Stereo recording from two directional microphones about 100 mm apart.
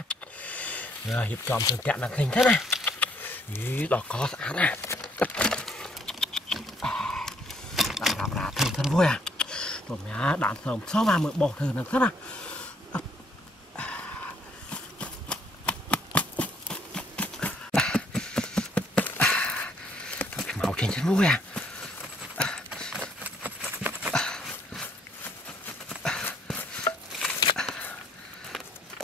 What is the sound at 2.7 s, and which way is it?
Speech, 15° left (ahead or behind).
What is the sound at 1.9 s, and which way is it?
Speech, 10° left (ahead or behind).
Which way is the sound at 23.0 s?
20° right (ahead or behind).